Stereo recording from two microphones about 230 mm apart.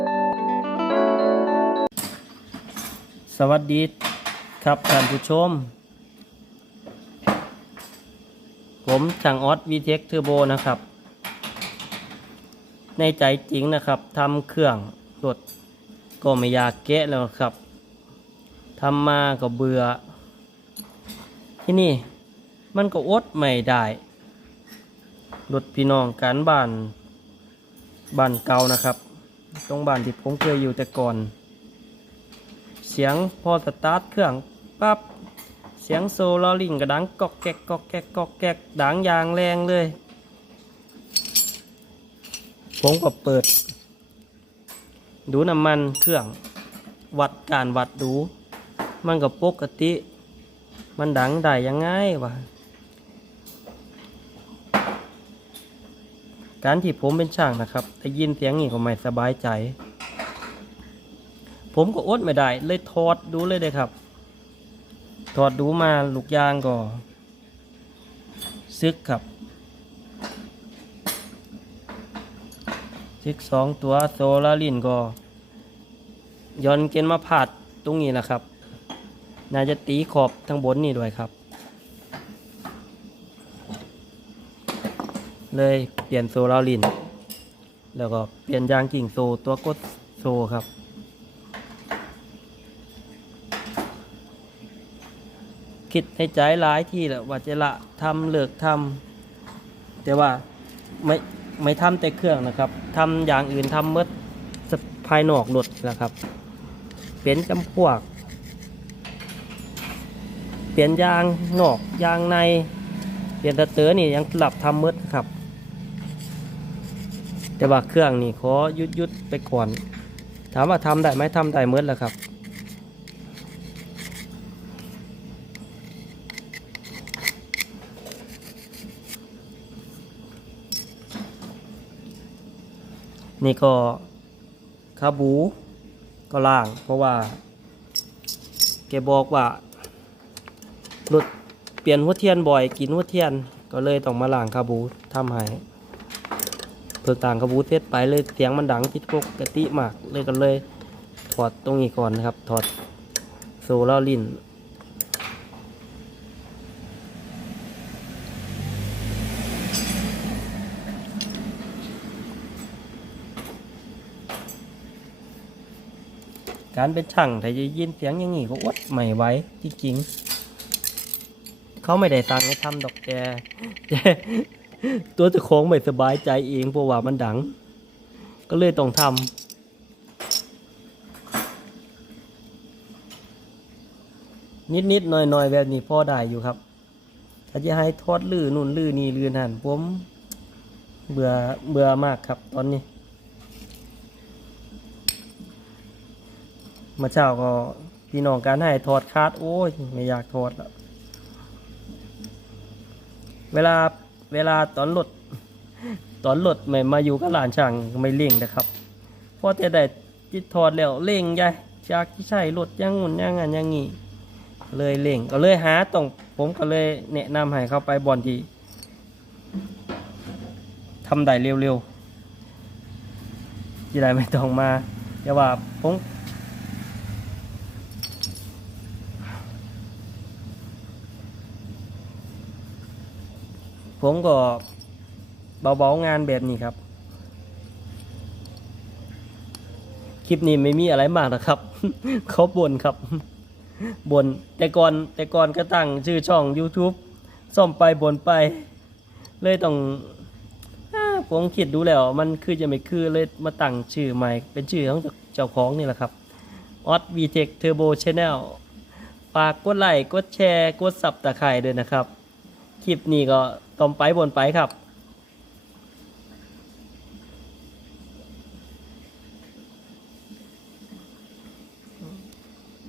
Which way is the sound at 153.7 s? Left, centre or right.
Centre.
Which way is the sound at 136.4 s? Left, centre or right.
Centre.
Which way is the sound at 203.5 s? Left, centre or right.
Centre.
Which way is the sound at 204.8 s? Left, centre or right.
Centre.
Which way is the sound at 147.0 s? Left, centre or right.
Centre.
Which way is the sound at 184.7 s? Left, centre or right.
Centre.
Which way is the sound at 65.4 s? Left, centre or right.
Centre.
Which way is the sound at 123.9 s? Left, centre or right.
Centre.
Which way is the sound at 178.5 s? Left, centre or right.
Centre.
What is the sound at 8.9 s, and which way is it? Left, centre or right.
Speech, centre.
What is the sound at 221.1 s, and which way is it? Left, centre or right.
Speech, centre.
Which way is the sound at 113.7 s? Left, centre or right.
Centre.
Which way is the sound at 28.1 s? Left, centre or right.
Centre.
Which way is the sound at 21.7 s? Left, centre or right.
Centre.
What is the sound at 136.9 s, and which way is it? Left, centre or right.
Speech, right.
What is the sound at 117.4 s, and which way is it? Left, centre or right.
Speech, centre.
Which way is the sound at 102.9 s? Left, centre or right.
Centre.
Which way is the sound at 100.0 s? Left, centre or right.
Centre.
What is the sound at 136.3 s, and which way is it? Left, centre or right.
Speech, centre.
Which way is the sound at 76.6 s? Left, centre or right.
Centre.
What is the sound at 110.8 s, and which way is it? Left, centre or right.
Speech, centre.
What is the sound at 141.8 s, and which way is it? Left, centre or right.
Speech, centre.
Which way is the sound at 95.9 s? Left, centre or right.
Centre.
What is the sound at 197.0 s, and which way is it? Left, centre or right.
Speech, centre.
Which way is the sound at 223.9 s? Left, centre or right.
Centre.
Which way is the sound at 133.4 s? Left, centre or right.
Centre.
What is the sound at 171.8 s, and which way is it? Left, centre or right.
Speech, centre.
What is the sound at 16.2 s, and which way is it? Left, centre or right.
Speech, centre.